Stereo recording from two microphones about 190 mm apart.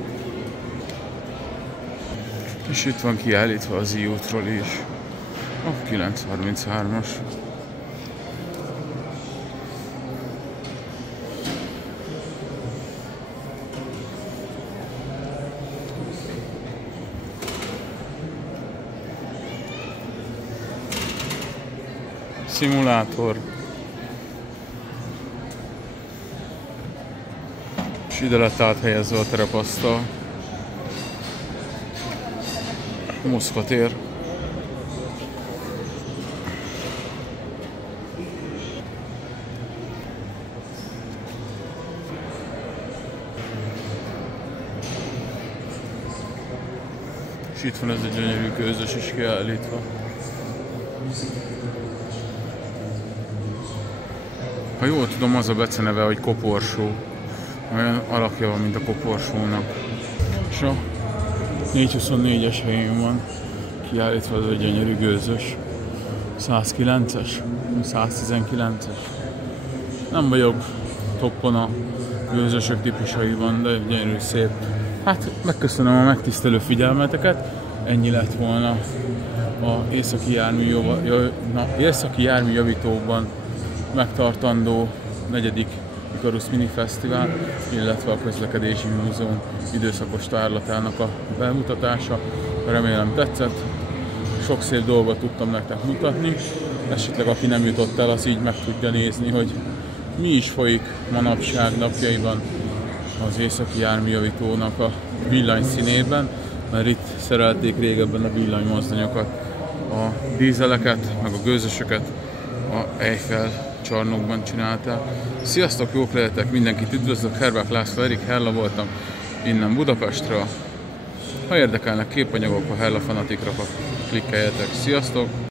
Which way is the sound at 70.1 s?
30° right (ahead or behind).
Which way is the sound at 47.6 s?
10° right (ahead or behind).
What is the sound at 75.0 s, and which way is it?
Speech, 25° right (ahead or behind).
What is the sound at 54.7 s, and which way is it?
Speech, 10° right (ahead or behind).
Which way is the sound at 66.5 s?
40° right (ahead or behind).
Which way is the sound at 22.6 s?
Centre (ahead or behind).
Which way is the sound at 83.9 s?
25° right (ahead or behind).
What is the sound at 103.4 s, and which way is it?
A man's voice, 30° right (ahead or behind).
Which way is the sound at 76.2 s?
35° right (ahead or behind).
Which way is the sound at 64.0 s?
35° right (ahead or behind).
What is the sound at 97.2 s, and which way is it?
A man's voice, 30° right (ahead or behind).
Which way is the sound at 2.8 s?
15° right (ahead or behind).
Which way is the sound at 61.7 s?
40° right (ahead or behind).